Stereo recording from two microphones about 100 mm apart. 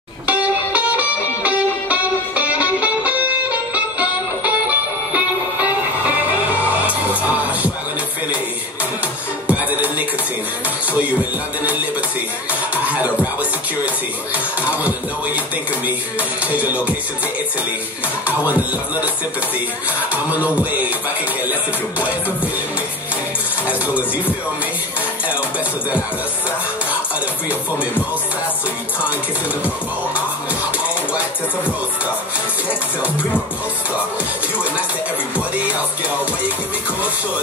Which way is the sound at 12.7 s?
15° right (ahead or behind).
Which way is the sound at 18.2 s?
15° right (ahead or behind).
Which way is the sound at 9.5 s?
15° right (ahead or behind).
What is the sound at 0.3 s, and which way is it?
Music, 15° right (ahead or behind).